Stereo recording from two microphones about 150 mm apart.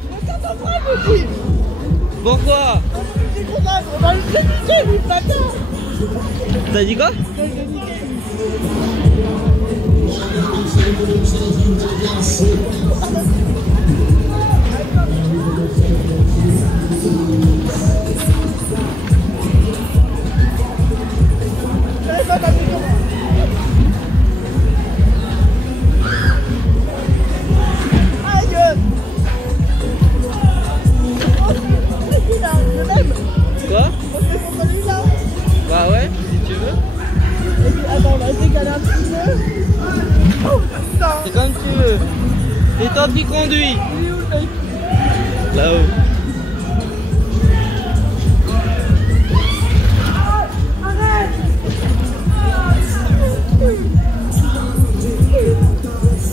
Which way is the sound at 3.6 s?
30° right (ahead or behind).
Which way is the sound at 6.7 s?
90° right.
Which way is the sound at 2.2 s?
75° right (ahead or behind).